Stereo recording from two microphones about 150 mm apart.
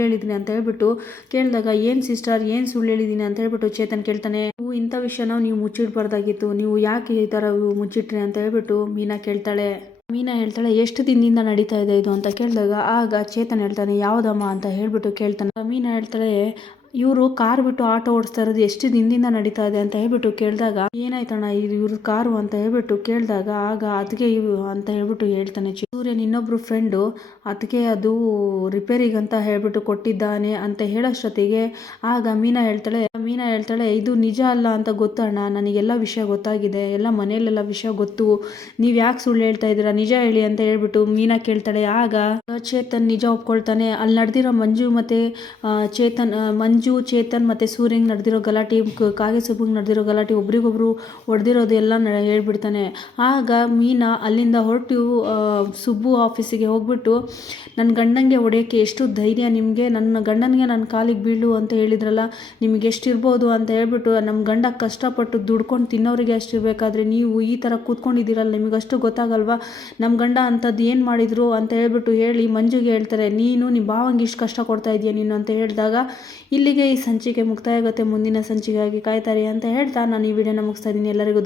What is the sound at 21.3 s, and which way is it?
A woman's voice, 20° left (ahead or behind).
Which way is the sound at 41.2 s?
45° left (ahead or behind).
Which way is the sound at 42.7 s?
25° left (ahead or behind).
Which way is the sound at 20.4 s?
35° left (ahead or behind).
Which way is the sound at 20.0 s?
45° left (ahead or behind).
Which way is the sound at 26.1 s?
30° left (ahead or behind).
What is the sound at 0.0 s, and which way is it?
A woman's voice, 20° left (ahead or behind).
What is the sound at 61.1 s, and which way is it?
A woman's voice, 30° left (ahead or behind).